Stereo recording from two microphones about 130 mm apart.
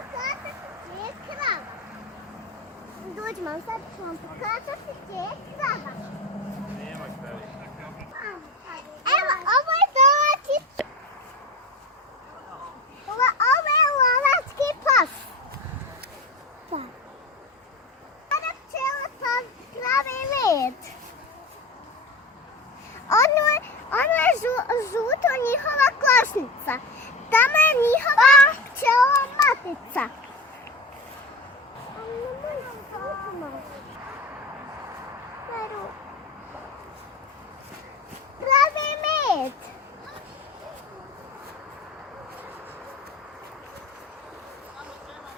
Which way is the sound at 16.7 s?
60° right (ahead or behind).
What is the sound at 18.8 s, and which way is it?
Child singing, 30° left (ahead or behind).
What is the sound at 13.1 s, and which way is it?
Children playing, 20° left (ahead or behind).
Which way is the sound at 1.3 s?
35° right (ahead or behind).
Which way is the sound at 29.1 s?
20° left (ahead or behind).